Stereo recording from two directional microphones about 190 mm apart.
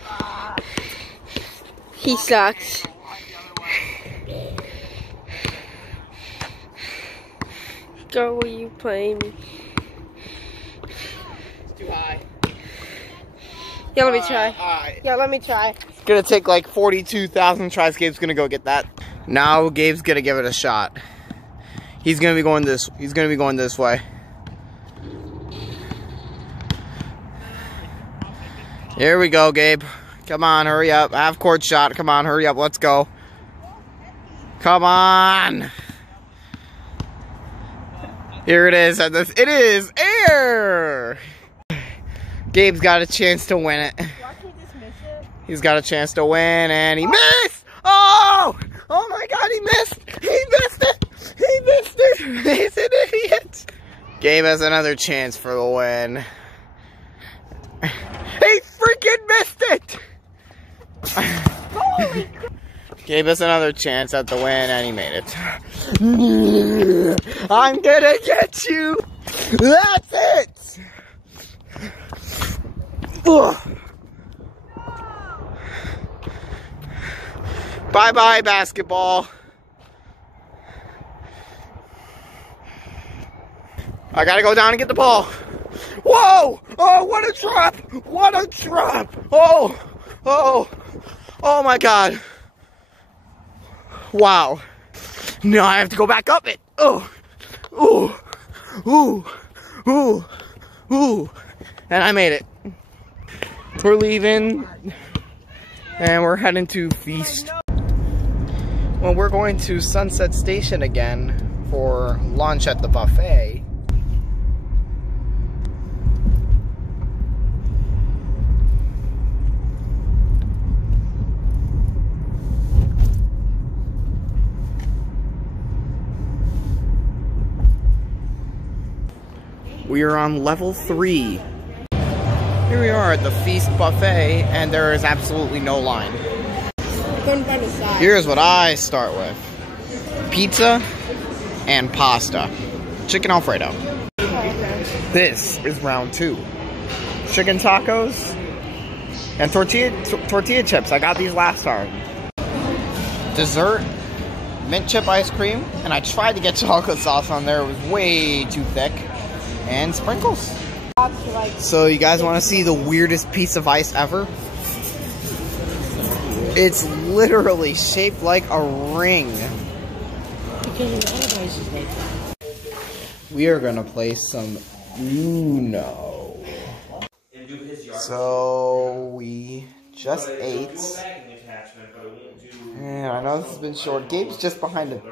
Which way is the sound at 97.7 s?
5° left (ahead or behind).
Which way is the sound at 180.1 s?
15° right (ahead or behind).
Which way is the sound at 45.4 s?
5° left (ahead or behind).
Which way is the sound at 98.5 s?
15° left (ahead or behind).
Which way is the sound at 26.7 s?
25° right (ahead or behind).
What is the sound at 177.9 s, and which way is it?
Speech, centre (ahead or behind).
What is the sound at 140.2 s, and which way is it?
Speech, 5° left (ahead or behind).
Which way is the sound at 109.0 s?
5° right (ahead or behind).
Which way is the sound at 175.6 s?
10° left (ahead or behind).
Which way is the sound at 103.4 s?
5° right (ahead or behind).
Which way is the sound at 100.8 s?
Centre (ahead or behind).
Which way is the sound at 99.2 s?
10° left (ahead or behind).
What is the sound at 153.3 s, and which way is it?
Speech, 5° left (ahead or behind).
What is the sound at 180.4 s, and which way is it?
Speech, 5° left (ahead or behind).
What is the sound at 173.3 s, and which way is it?
Speech, 5° left (ahead or behind).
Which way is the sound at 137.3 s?
35° right (ahead or behind).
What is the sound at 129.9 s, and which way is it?
Speech, centre (ahead or behind).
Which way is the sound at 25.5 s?
30° right (ahead or behind).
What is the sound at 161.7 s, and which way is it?
Speech, 15° left (ahead or behind).